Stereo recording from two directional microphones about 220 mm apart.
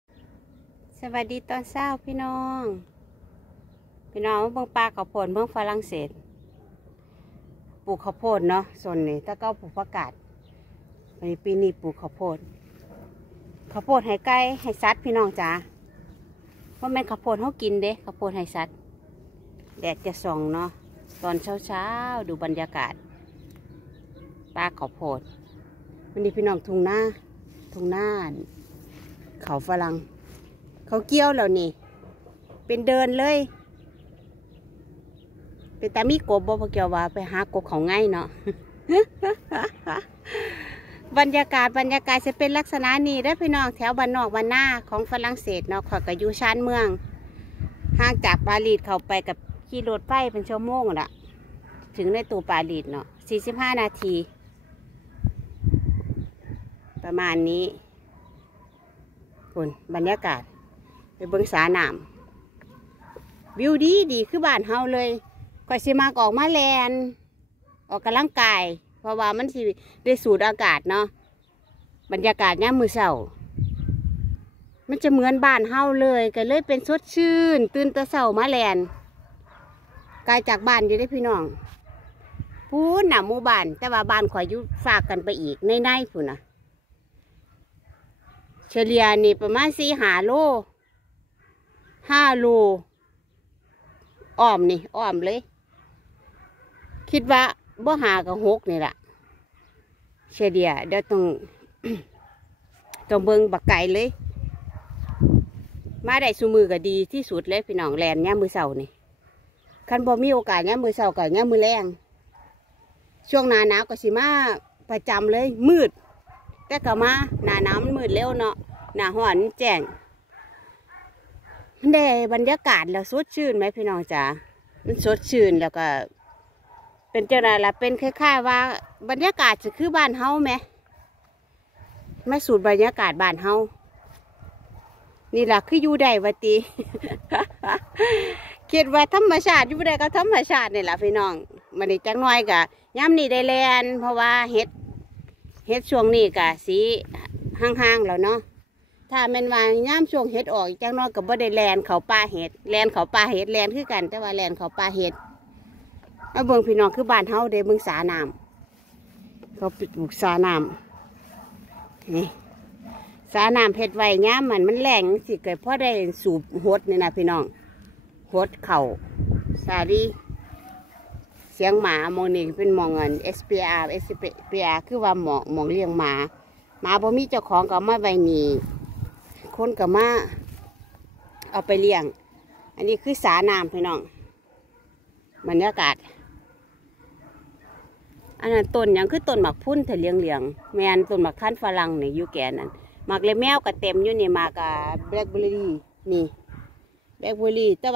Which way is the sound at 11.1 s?
10° right (ahead or behind).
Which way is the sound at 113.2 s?
15° right (ahead or behind).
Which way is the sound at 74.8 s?
Centre (ahead or behind).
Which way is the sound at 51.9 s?
10° right (ahead or behind).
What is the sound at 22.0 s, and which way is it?
Speech, 5° right (ahead or behind).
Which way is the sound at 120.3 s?
55° left (ahead or behind).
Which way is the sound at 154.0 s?
15° right (ahead or behind).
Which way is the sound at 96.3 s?
50° left (ahead or behind).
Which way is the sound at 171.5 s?
10° right (ahead or behind).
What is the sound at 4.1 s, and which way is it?
A woman's voice, 5° right (ahead or behind).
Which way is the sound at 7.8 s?
10° right (ahead or behind).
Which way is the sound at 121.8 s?
15° right (ahead or behind).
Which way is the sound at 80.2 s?
15° right (ahead or behind).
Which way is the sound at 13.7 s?
10° right (ahead or behind).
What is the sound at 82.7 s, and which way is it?
Speech, 10° right (ahead or behind).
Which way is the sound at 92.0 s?
5° right (ahead or behind).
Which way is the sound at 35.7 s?
10° right (ahead or behind).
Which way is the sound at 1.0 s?
5° right (ahead or behind).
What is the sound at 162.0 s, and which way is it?
Speech, 10° right (ahead or behind).